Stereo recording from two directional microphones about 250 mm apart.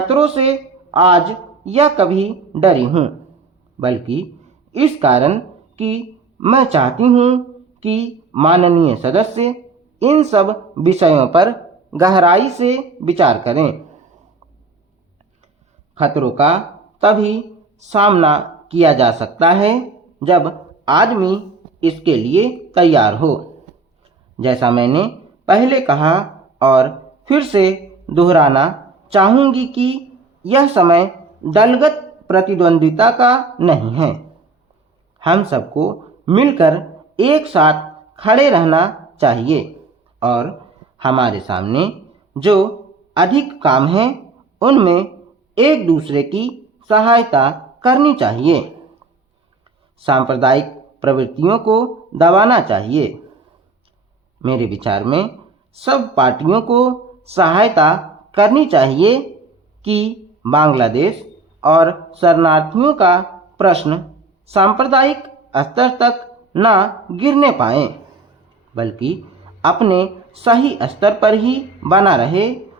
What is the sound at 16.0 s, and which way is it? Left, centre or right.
Speech, right.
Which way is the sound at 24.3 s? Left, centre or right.
Centre.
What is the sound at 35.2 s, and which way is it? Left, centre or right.
Speech, right.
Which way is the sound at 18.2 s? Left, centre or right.
Right.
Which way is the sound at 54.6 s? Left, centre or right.
Right.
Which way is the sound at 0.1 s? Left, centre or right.
Right.